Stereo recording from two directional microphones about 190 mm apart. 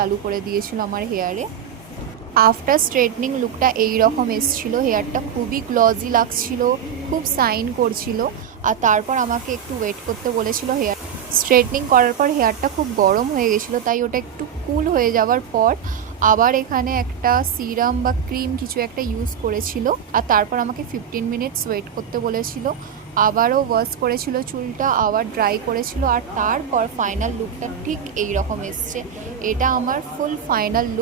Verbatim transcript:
চালু করে দিয়েছিল আমার হেয়ারে। আফটার স্ট্রেটনিং লুকটা এই রকম এসেছিলো। হেয়ারটা খুবই গ্লজি লাগছিল, খুব শাইন করছিল। আর তারপর আমাকে একটু ওয়েট করতে বলেছিল। হেয়ার স্ট্রেটনিং করার পর হেয়ারটা খুব গরম হয়ে গেছিলো, তাই ওটা একটু কুল হয়ে যাওয়ার পর আবার এখানে একটা সিরাম বা ক্রিম কিছু একটা ইউজ করেছিল। আর তারপর আমাকে ফিফটিন মিনিটস ওয়েট করতে বলেছিল। আবারও ওয়াশ করেছিল চুলটা, আবার ড্রাই করেছিল। আর তারপর ফাইনাল লুকটা ঠিক এই রকম এসছে। এটা আমার ফুল ফাইনাল লুক।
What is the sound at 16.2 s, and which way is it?
Speech, 45° right (ahead or behind).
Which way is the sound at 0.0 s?
50° right (ahead or behind).